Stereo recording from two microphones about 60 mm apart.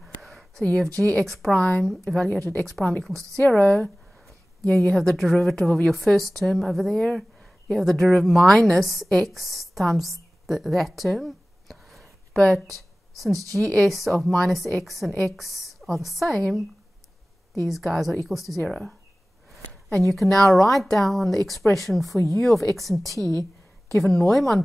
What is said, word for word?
So you have gx prime evaluated x prime equals zero. Here you have the derivative of your first term over there. You have the derivative minus x times the, that term. But since gs of minus x and x are the same, these guys are equals to zero. And you can now write down the expression for u of x and t given Neumann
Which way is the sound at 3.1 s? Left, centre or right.
Right.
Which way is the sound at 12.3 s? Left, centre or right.
Centre.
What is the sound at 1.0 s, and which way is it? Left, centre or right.
A woman's voice, centre.